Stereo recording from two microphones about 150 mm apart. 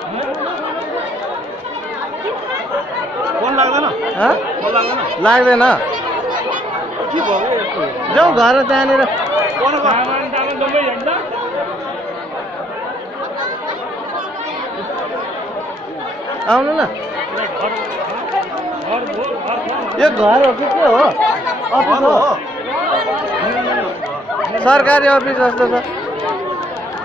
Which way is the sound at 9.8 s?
45° right (ahead or behind).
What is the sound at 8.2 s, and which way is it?
Speech, centre (ahead or behind).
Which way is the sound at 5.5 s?
10° left (ahead or behind).